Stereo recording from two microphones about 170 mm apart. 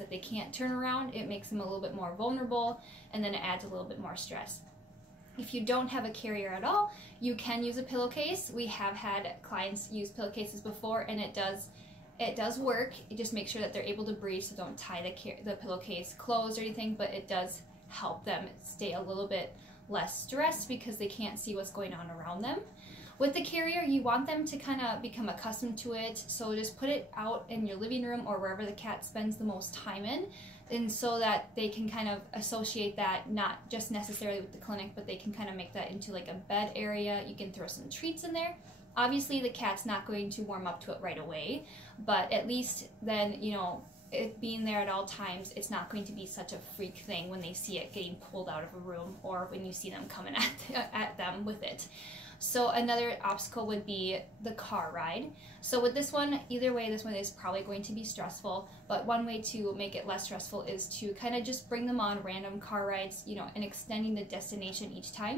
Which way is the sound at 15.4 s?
5° left (ahead or behind).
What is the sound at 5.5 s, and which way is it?
A woman's voice, 5° left (ahead or behind).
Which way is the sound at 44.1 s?
5° left (ahead or behind).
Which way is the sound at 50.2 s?
5° left (ahead or behind).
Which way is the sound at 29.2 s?
5° left (ahead or behind).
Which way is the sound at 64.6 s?
5° left (ahead or behind).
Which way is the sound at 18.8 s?
5° left (ahead or behind).